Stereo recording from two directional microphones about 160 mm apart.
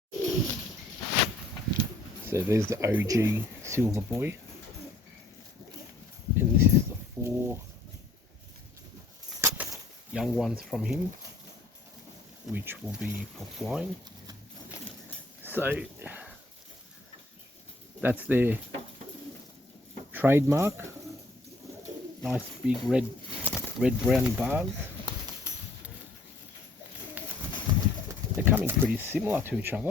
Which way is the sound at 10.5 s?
5° right (ahead or behind).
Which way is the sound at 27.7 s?
25° right (ahead or behind).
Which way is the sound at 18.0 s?
10° right (ahead or behind).